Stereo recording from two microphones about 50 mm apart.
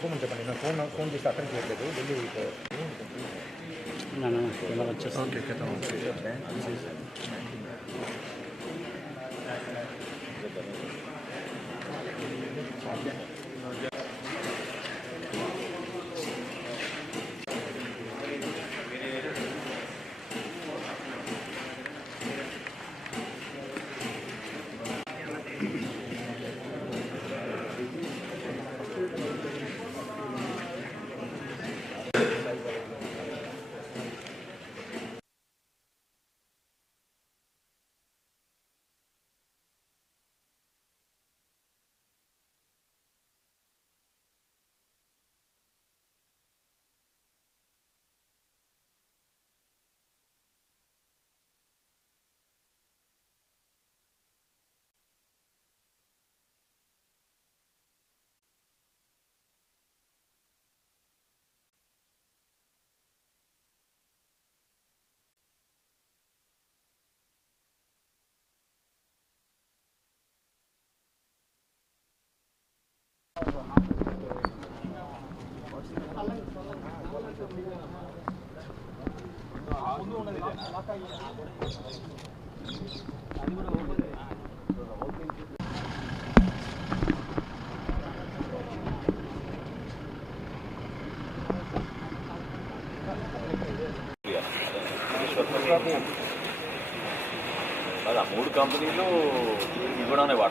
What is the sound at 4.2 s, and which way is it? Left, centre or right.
Speech, centre.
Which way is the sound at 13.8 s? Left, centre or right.
Centre.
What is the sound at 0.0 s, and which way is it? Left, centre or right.
Speech, centre.